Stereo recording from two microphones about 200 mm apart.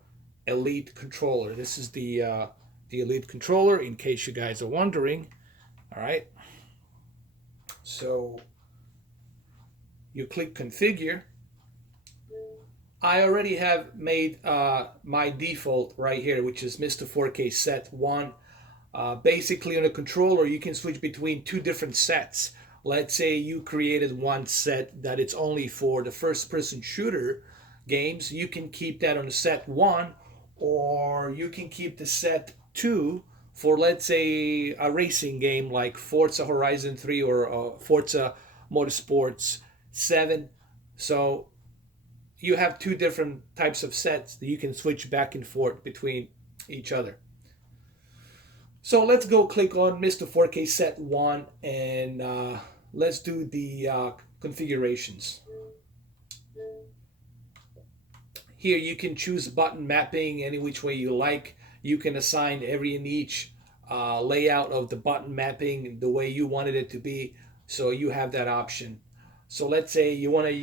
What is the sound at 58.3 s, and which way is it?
Speech, 55° right (ahead or behind).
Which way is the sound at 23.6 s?
50° right (ahead or behind).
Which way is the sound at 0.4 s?
50° right (ahead or behind).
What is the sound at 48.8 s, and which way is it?
Speech, 55° right (ahead or behind).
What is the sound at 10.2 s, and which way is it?
Speech, 50° right (ahead or behind).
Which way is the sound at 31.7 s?
55° right (ahead or behind).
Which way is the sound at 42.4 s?
50° right (ahead or behind).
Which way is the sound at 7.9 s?
55° right (ahead or behind).